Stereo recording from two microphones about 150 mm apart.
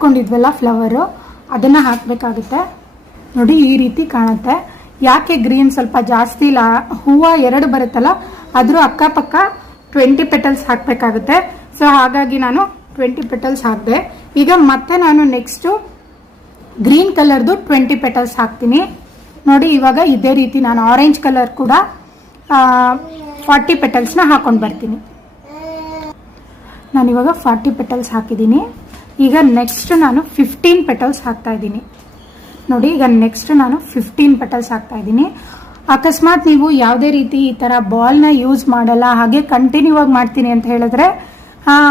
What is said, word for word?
ಇಟ್ಕೊಂಡಿದ್ವಲ್ಲ flower ಅದನ್ನು ಹಾಕಬೇಕಾಗುತ್ತೆ. ನೋಡಿ ಈ ರೀತಿ ಕಾಣುತ್ತೆ. ಯಾಕೆ ಗ್ರೀನ್ ಸ್ವಲ್ಪ ಜಾಸ್ತಿ ಇಲ್ಲ, ಹೂವು ಎರಡು ಬರುತ್ತಲ್ಲ ಅದ್ರ ಅಕ್ಕಪಕ್ಕ ಟ್ವೆಂಟಿ ಪೆಟಲ್ಸ್ ಹಾಕಬೇಕಾಗುತ್ತೆ. ಸೊ ಹಾಗಾಗಿ ನಾನು ಟ್ವೆಂಟಿ ಪೆಟಲ್ಸ್ ಹಾಕಿದೆ. ಈಗ ಮತ್ತೆ ನಾನು ನೆಕ್ಸ್ಟು ಗ್ರೀನ್ ಕಲರ್ದು ಟ್ವೆಂಟಿ ಪೆಟಲ್ಸ್ ಹಾಕ್ತೀನಿ. ನೋಡಿ ಇವಾಗ ಇದೇ ರೀತಿ ನಾನು ಆರೆಂಜ್ ಕಲರ್ ಕೂಡ ಫಾರ್ಟಿ ಪೆಟಲ್ಸ್ನ ಹಾಕೊಂಡು ಬರ್ತೀನಿ. ನಾನಿವಾಗ ಫಾರ್ಟಿ ಪೆಟಲ್ಸ್ ಹಾಕಿದ್ದೀನಿ. ಈಗ ನೆಕ್ಸ್ಟ್ ನಾನು ಫಿಫ್ಟೀನ್ ಪೆಟಲ್ಸ್ ಹಾಕ್ತಾ ಇದ್ದೀನಿ. ನೋಡಿ ಈಗ ನೆಕ್ಸ್ಟ್ ನಾನು ಫಿಫ್ಟೀನ್ ಪೆಟಲ್ಸ್ ಹಾಕ್ತಾ ಇದ್ದೀನಿ. ಅಕಸ್ಮಾತ್ ನೀವು ಯಾವುದೇ ರೀತಿ ಈ ಥರ ಬಾಲ್ನ ಯೂಸ್ ಮಾಡಲ್ಲ, ಹಾಗೆ ಕಂಟಿನ್ಯೂ ಆಗಿ ಮಾಡ್ತೀನಿ ಅಂತ ಹೇಳಿದ್ರೆ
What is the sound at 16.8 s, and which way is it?
A woman's voice, 25° left (ahead or behind).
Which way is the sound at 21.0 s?
15° left (ahead or behind).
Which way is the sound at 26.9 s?
15° left (ahead or behind).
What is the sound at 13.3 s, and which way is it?
A woman's voice, 25° left (ahead or behind).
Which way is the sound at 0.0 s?
25° left (ahead or behind).